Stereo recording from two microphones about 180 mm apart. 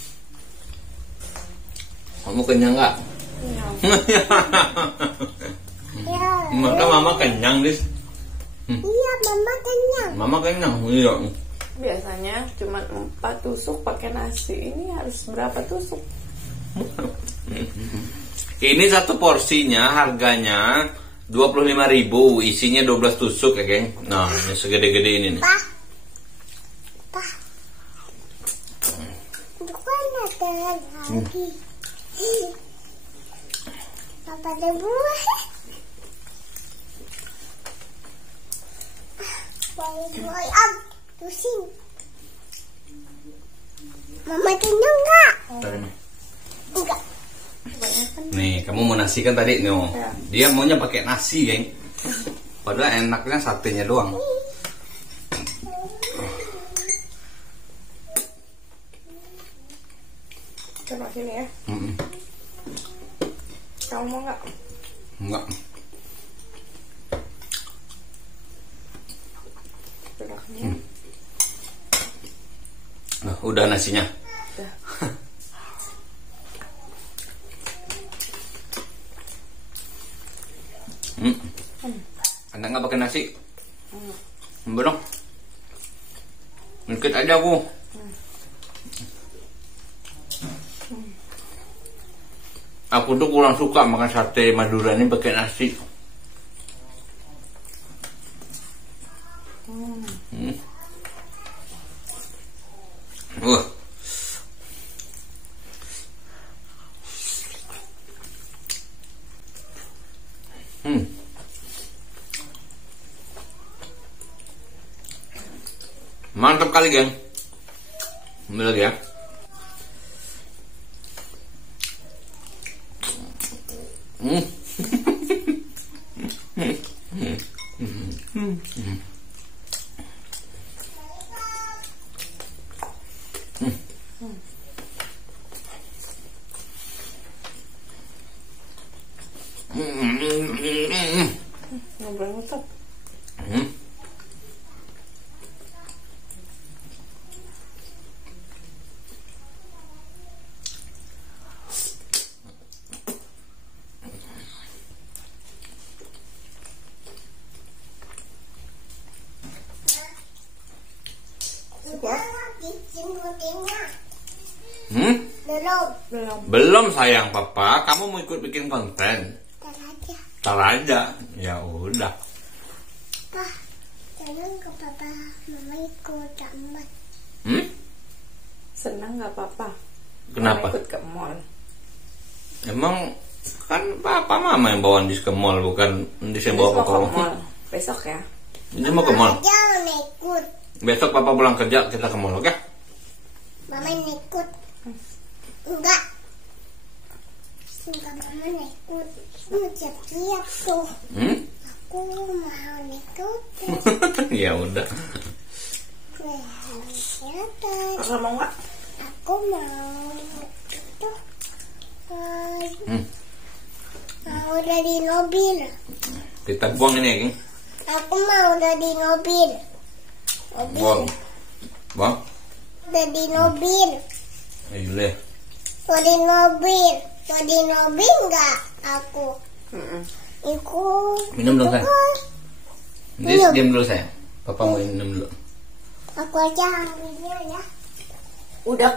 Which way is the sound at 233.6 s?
10° left (ahead or behind).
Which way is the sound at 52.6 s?
Centre (ahead or behind).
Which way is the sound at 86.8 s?
5° left (ahead or behind).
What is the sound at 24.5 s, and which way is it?
Speech, 5° left (ahead or behind).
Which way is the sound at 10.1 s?
10° left (ahead or behind).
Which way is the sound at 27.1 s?
15° right (ahead or behind).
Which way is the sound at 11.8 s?
10° right (ahead or behind).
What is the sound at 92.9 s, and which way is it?
A man's voice, centre (ahead or behind).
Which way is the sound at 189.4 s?
55° left (ahead or behind).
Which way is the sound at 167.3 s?
5° left (ahead or behind).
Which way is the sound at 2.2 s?
Centre (ahead or behind).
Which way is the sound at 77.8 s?
15° right (ahead or behind).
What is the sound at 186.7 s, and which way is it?
A woman's voice, 5° right (ahead or behind).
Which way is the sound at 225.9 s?
40° left (ahead or behind).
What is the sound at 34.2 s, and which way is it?
A child's voice, 15° right (ahead or behind).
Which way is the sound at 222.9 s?
35° left (ahead or behind).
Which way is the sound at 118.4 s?
Centre (ahead or behind).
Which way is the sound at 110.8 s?
5° left (ahead or behind).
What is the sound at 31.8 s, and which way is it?
Babbling, 10° right (ahead or behind).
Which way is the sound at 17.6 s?
Centre (ahead or behind).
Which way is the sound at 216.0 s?
10° left (ahead or behind).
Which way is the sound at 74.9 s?
5° left (ahead or behind).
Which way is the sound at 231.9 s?
15° right (ahead or behind).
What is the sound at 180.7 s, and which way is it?
A woman's voice, 10° right (ahead or behind).